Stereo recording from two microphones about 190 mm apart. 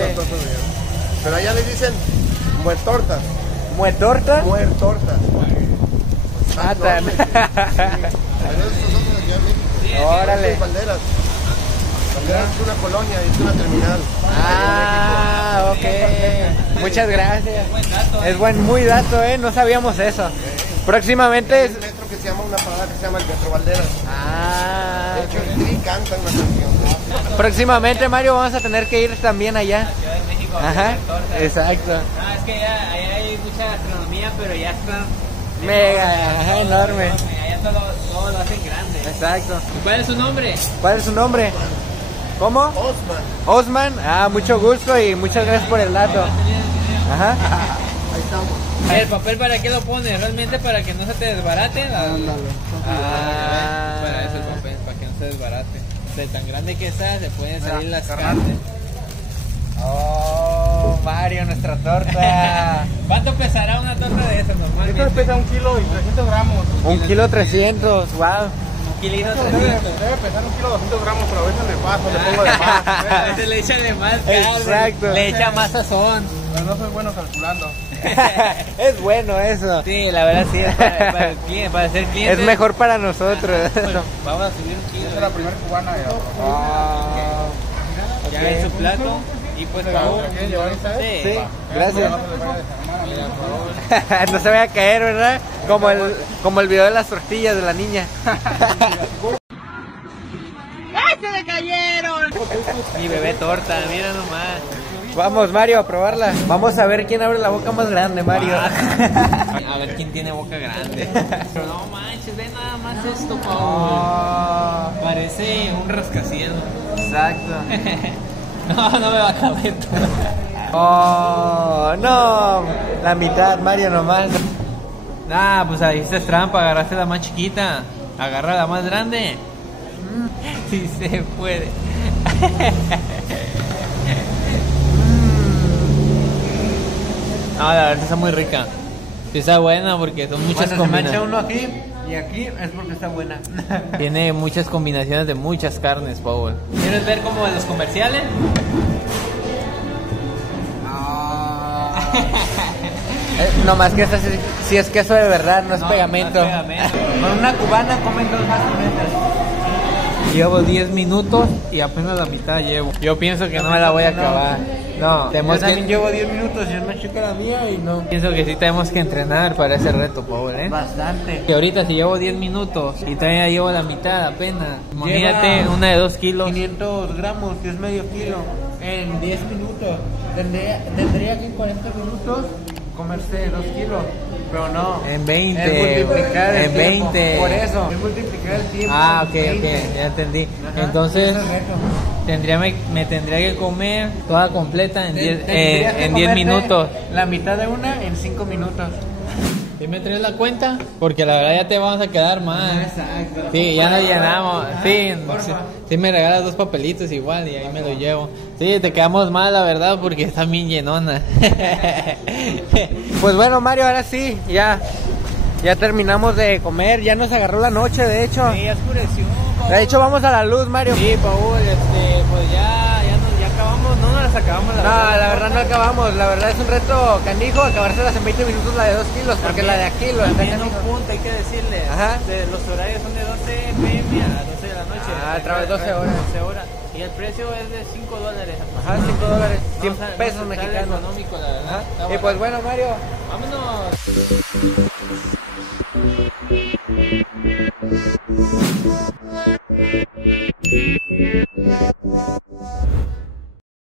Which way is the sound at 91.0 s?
45° left (ahead or behind).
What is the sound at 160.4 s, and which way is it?
Speech, 20° left (ahead or behind).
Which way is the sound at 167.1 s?
20° left (ahead or behind).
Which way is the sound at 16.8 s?
Centre (ahead or behind).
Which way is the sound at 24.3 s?
5° left (ahead or behind).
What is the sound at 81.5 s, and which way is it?
Speech, 10° right (ahead or behind).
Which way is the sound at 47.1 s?
10° right (ahead or behind).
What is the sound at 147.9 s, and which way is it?
Speech, 5° right (ahead or behind).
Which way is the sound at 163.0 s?
Centre (ahead or behind).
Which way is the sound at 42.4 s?
10° left (ahead or behind).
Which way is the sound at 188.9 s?
20° left (ahead or behind).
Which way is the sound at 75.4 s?
10° left (ahead or behind).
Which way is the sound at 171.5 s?
25° left (ahead or behind).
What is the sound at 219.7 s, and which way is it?
Speech, 15° right (ahead or behind).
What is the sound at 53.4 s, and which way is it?
Speech, 5° left (ahead or behind).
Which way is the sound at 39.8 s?
60° right (ahead or behind).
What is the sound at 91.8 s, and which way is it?
A man's voice, 25° right (ahead or behind).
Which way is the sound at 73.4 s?
60° left (ahead or behind).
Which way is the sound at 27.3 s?
Centre (ahead or behind).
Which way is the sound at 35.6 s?
10° right (ahead or behind).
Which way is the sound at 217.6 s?
10° left (ahead or behind).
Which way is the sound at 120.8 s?
10° right (ahead or behind).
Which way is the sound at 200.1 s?
45° right (ahead or behind).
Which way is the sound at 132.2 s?
Centre (ahead or behind).